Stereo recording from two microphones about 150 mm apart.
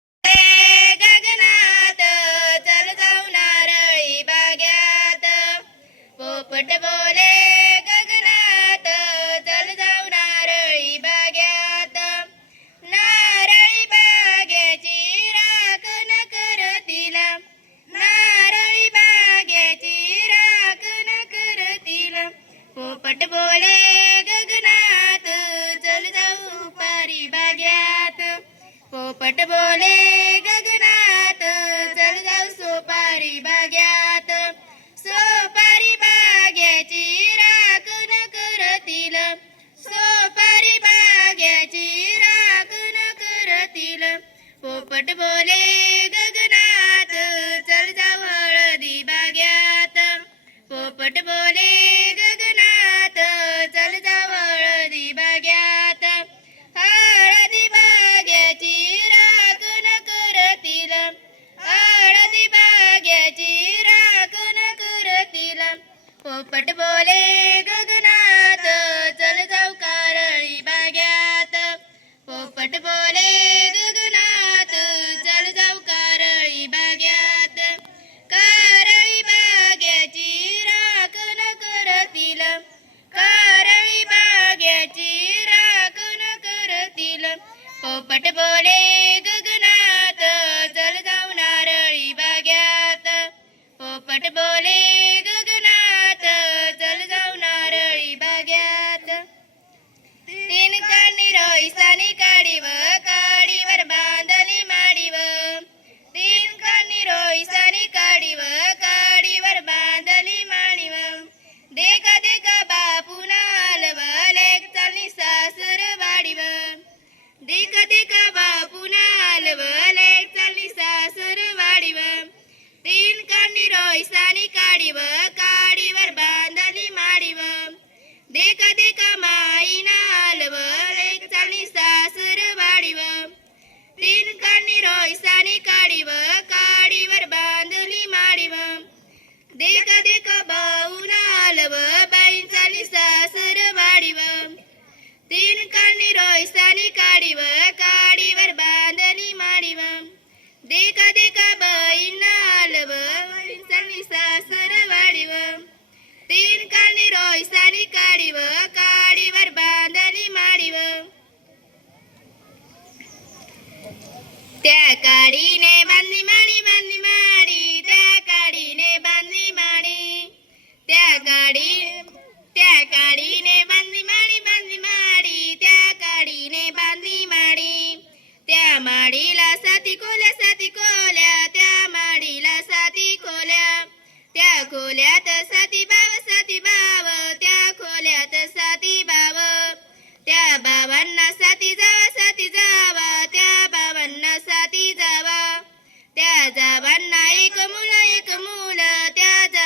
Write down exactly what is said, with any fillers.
गगनात चल जाऊ नारळी बाग्यात पोपट बोले गगनात चल जाऊ नारळी बाग्यात नारळी बाग्याची राखण करतीला नारळी बाग्याची राखण करतीला पोपट बोले गगनात चल जाऊ पारी बाग्यात पोपट बोले गगनात चल जाऊ सोपारी बाग्यात सोपारी बाग्याची राखण करतील सोपारी बाग्याची राखण करतील पोपट बोले गगनात चल जाऊ हळदी बाग्यात पोपट बोले गगनात चल जाऊ हळदी बाग्यात हळदी बाग्याची राखण करतील हळदी बाग्याची राखण करतील पोपट बोले गगनात चल जाऊ कारळी बाग्यात पोपट बोले गगनात चल जाऊ कारळी बाग्यात कारळी बाग्याची राखण करतील कारळी बाग्याची राखण करतील पोपट बोले गगनात चल जाऊ नारळी बाग्यात पोपट बोले गगनात चल जाऊ नारळी बाग्यात तीन कानी रोईसानी काढीव काडीवर बांधली माडीव तीन कानी रोईसानी काढीव काडीवर बांधली माडीव देखा देखा बापूना हलवल एक चालनी सासर वाडीव देखा देखा बापूना हलवल एक चालनी सासर वाडीव तीन कानी रोईसानी काढीव काडीवर बांधली माडीव देखा देखा माईना हलवल एक चालनी सासर वाडीव तीन कानी रोईसानी काढीव काडीवर बांधली माडीव देखा देखा भाऊना हलव बाईन चालनी सासर वाडीव तीन कानी रोईसानी काढीव काडीवर बांधली माडीव देखा देखा बाईना हलव बाईन चालनी सासर वाडीव तीन कानी रोईसानी काढीव काडीवर बांधली माडीव त्या काडीने बांधली माडी बांधली माडी त्या काडीने बांधली माडी त्या काडी त्या काडीने बांधली माडी बांधली माडी त्या काडीने बांधली माडी त्या माडीला साती खोल्या साती खोल्या त्या माडीला साती खोल्या त्या खोल्यात साती बाव साती बाव त्या खोल्यात साती बाव त्या बाबांना साती जावा साती जावा त्या बाबांना साती जावा त्या जावांना एक मुलं एक मुलं त्या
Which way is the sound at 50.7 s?
90° left.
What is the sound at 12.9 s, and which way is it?
Child singing, 15° left (ahead or behind).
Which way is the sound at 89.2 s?
20° left (ahead or behind).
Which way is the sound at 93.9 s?
20° left (ahead or behind).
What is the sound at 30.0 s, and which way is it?
Child singing, 50° left (ahead or behind).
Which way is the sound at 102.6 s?
20° left (ahead or behind).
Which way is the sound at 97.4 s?
20° left (ahead or behind).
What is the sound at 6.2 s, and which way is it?
Mantra, 20° left (ahead or behind).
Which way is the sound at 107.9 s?
20° left (ahead or behind).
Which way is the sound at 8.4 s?
20° left (ahead or behind).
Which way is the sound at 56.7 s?
55° left (ahead or behind).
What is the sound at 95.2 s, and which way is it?
Female singing, 20° left (ahead or behind).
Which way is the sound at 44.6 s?
55° left (ahead or behind).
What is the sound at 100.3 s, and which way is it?
Child singing, 55° left (ahead or behind).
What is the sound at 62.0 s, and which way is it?
Child singing, 50° left (ahead or behind).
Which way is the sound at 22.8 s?
15° left (ahead or behind).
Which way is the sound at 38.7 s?
60° left (ahead or behind).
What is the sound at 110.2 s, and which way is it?
Music, 50° left (ahead or behind).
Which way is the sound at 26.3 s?
50° left (ahead or behind).